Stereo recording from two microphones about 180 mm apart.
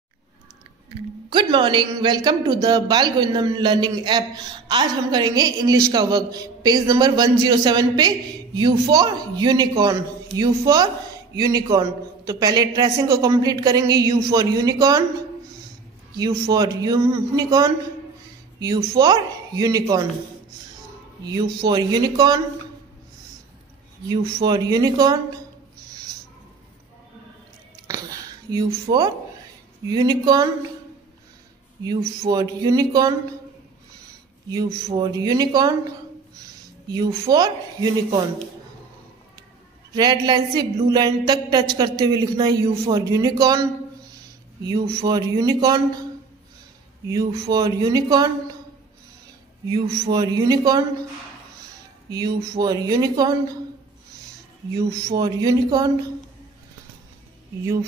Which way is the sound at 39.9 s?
25° right (ahead or behind).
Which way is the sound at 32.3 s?
20° right (ahead or behind).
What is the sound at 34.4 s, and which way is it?
Speech, 20° right (ahead or behind).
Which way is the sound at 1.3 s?
25° right (ahead or behind).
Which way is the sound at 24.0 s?
20° right (ahead or behind).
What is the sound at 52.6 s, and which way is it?
A woman's voice, 20° right (ahead or behind).